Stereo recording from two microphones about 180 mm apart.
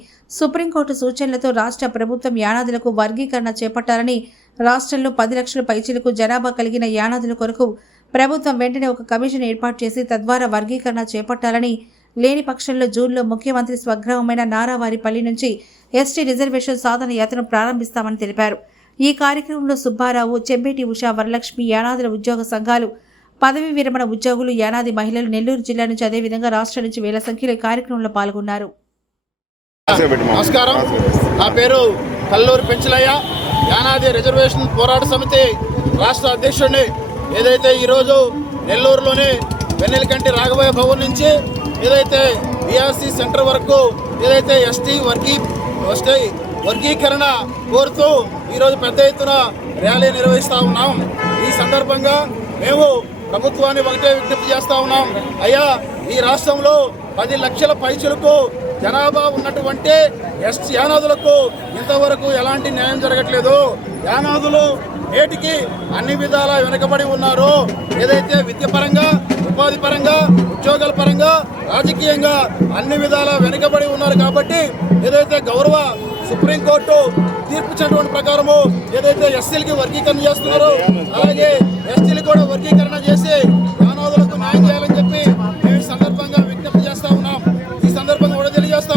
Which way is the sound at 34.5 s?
5° right (ahead or behind).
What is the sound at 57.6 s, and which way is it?
A man's voice, 30° right (ahead or behind).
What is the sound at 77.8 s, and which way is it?
Speech, 30° right (ahead or behind).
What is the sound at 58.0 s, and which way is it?
A man's voice, 10° right (ahead or behind).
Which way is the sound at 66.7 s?
10° right (ahead or behind).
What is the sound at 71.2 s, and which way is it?
A man's voice, 5° right (ahead or behind).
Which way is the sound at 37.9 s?
Centre (ahead or behind).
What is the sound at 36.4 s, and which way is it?
Speech, 25° right (ahead or behind).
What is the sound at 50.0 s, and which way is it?
A man's voice, 35° right (ahead or behind).